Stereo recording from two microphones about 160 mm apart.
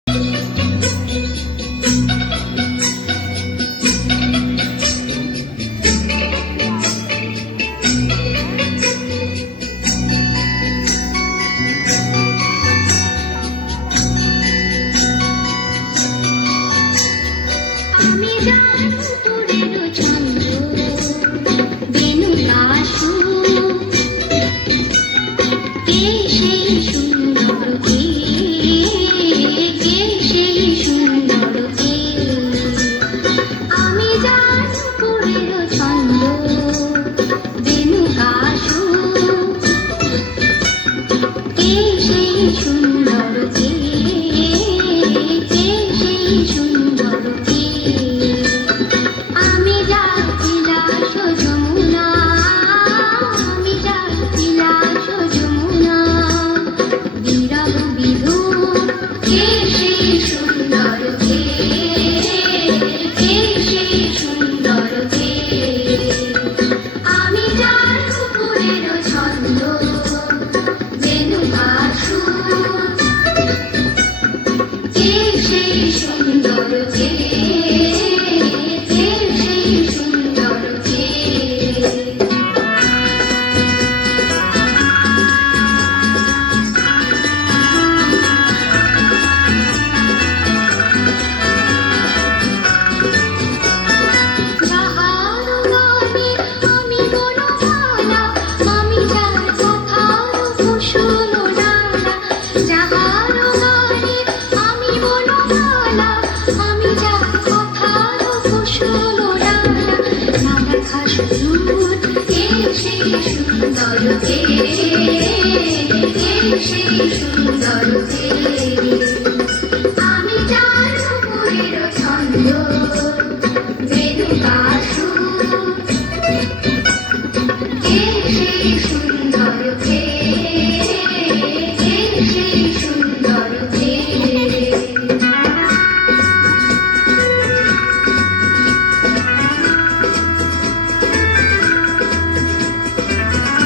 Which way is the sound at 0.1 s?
30° left (ahead or behind).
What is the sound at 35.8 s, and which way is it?
Music, 35° left (ahead or behind).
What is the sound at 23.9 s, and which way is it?
Music, 35° left (ahead or behind).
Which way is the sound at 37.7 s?
35° left (ahead or behind).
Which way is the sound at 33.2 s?
35° left (ahead or behind).